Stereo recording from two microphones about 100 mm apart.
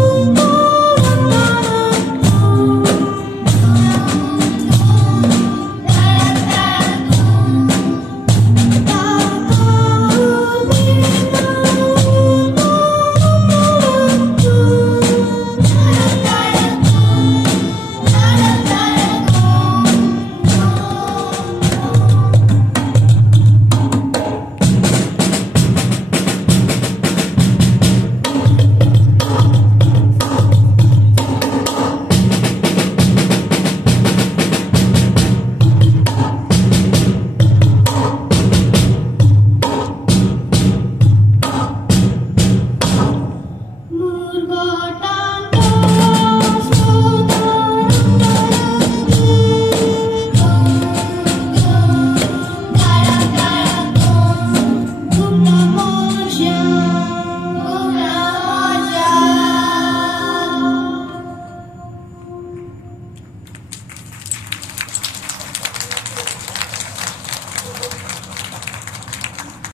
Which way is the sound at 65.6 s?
45° right (ahead or behind).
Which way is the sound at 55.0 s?
35° right (ahead or behind).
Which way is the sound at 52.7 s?
40° right (ahead or behind).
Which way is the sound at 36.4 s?
5° left (ahead or behind).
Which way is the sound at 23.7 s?
40° right (ahead or behind).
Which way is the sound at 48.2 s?
45° right (ahead or behind).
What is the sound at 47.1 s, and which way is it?
Music, 30° right (ahead or behind).